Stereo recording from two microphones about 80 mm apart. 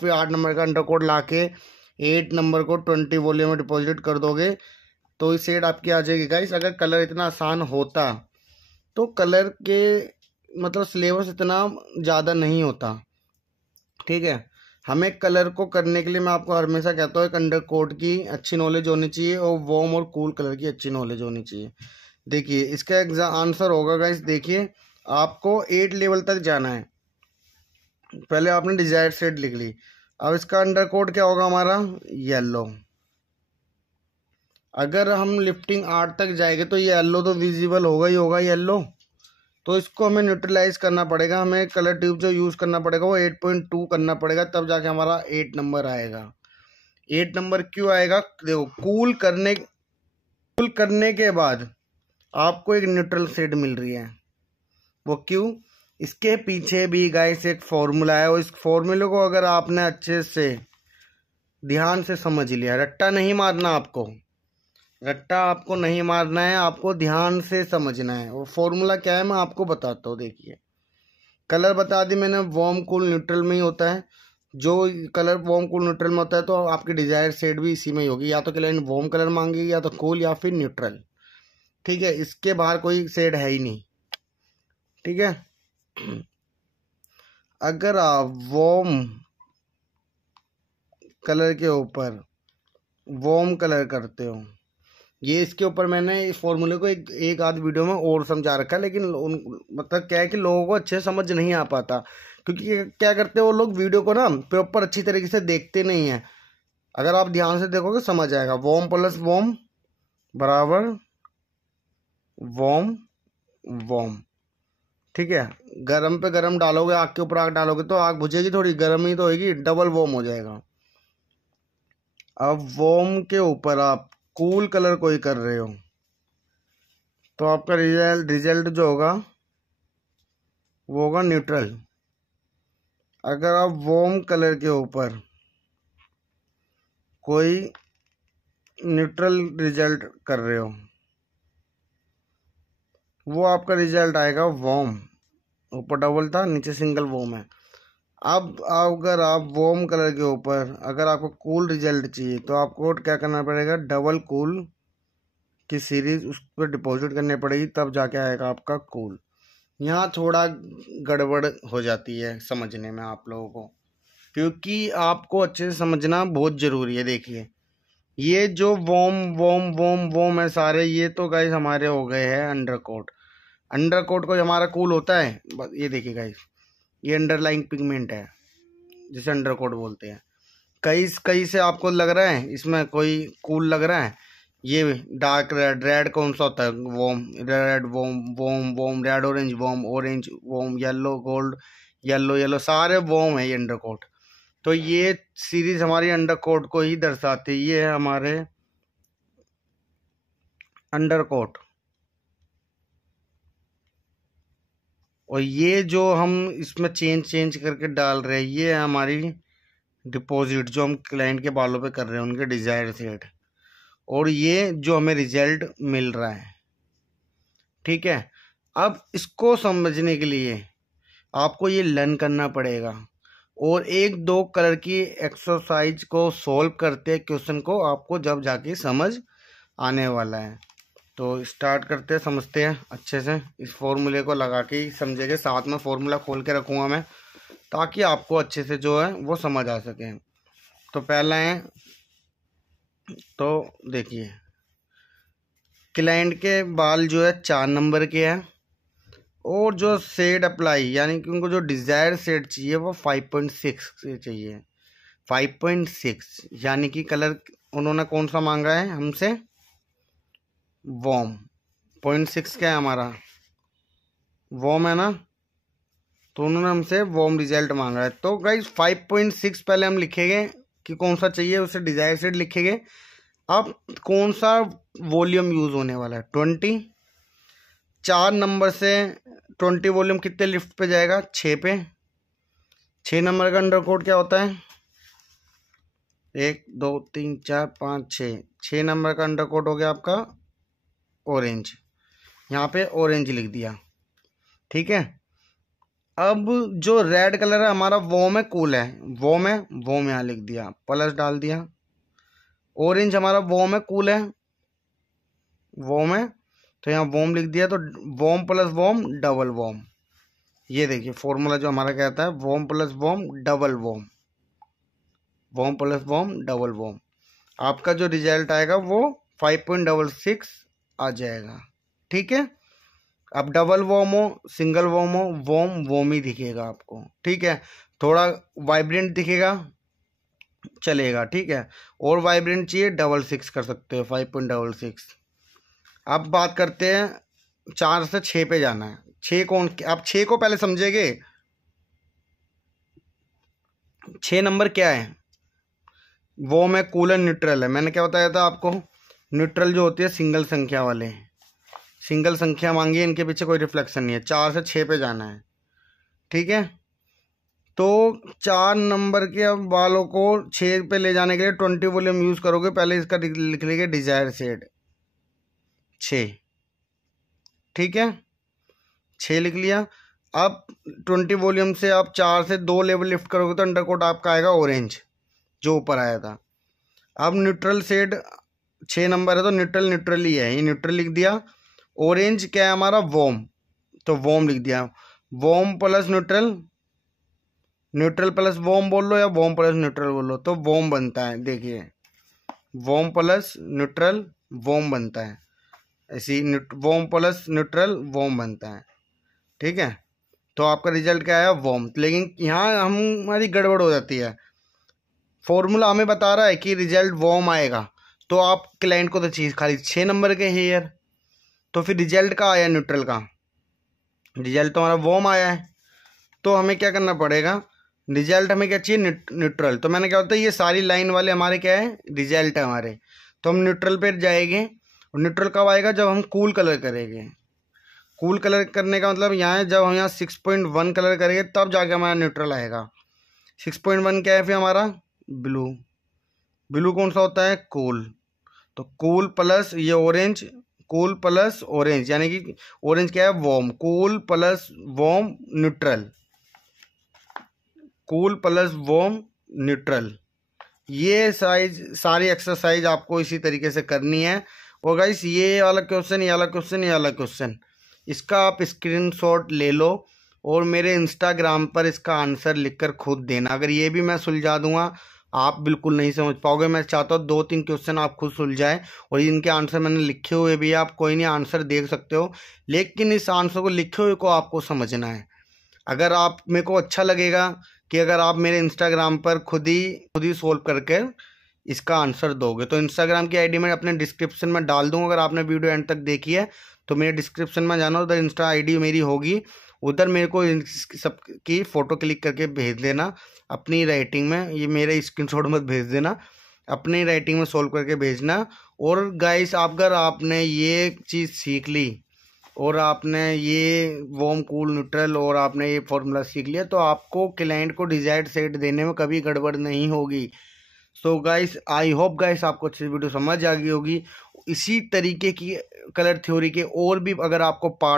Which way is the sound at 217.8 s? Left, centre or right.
Centre.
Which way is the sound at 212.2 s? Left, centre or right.
Centre.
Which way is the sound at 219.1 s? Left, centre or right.
Centre.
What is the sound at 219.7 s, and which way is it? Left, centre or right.
A man's voice, centre.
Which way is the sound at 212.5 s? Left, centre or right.
Centre.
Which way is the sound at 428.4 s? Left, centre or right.
Centre.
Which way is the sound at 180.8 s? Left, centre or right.
Left.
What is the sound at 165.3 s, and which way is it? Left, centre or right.
Speech, left.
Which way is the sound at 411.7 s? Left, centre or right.
Centre.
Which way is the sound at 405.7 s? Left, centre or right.
Centre.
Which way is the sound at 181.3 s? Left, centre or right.
Centre.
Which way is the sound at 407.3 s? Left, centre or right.
Centre.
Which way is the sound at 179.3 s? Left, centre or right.
Right.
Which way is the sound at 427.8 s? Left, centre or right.
Centre.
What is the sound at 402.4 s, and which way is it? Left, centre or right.
Speech, left.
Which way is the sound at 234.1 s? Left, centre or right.
Centre.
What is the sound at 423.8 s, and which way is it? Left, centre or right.
Speech, centre.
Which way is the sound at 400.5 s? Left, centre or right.
Centre.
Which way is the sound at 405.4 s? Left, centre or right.
Centre.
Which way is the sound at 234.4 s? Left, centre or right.
Centre.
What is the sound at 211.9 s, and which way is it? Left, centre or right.
Speech, centre.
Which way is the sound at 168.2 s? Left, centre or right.
Centre.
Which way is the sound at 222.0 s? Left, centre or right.
Centre.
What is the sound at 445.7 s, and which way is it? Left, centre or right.
Speech, centre.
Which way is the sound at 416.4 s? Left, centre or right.
Centre.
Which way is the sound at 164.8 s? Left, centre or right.
Centre.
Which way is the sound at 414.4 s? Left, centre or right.
Centre.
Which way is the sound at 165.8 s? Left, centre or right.
Centre.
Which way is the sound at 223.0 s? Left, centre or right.
Right.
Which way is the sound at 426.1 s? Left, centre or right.
Right.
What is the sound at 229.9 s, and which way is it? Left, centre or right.
A man's voice, right.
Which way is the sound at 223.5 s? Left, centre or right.
Centre.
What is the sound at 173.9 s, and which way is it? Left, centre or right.
Speech, left.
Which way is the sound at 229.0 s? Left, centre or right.
Centre.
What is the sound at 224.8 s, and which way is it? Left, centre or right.
Speech, centre.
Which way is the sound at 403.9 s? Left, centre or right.
Centre.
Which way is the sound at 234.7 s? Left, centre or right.
Left.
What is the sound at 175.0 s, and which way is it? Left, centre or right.
Speech, centre.